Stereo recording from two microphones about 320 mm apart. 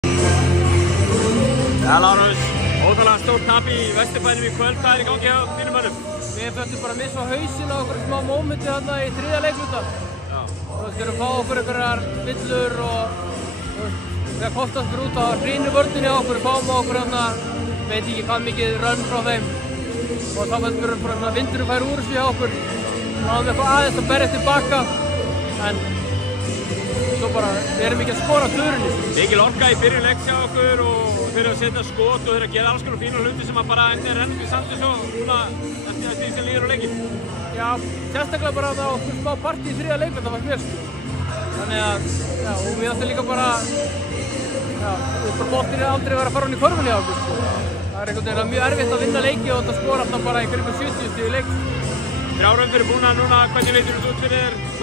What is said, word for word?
Ja, Lárus, ótrúlega stórt tap í Vesturbænum í kvöld. Hvað er í gangi hjá þínum mönnum? Við föttum bara að missa hausinn á okkur smá mómenti þarna í þriðja leikluta. Já. Við erum að fá okkur einhverjar villur og þegar Kostas fyrir út á hrinu vörðinni á okkur, fáum á okkur þarna, veit ekki hvað mikið rönn frá þeim. Og þá verðum við bara svona vindurinn fær úr þessu hjá okkur. Náðum við eitthvað aðeins að berja tilbaka, en svo bara, við erum ekki að skora turinni. Mikil orka í byrjun leiks hjá okkur og þeir eru að setja skot og þeir eru að gera alls konar fína hluti sem að bara eftir rennum í sandi svo núna eftir því sem líður á leikinn. Já, sérstaklega bara það á okkur smá partí í þriðja leikluta, það var mjög. Þannig að, já, og við ættum líka bara, já, boltinn er aldrei verið að fara hann í körfunni á okkur, sko. Það er einhvern veginn mjög erfitt að vinna leiki og þetta skora alltaf bara í kringum sjötíu stig í leik. Þrjár umferðir búnar núna, hvernig leitur þú út fyrir þér?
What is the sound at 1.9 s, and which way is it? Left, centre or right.
Speech, centre.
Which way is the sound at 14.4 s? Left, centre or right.
Centre.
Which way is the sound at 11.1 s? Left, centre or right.
Centre.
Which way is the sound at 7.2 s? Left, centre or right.
Centre.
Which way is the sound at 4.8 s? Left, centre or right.
Left.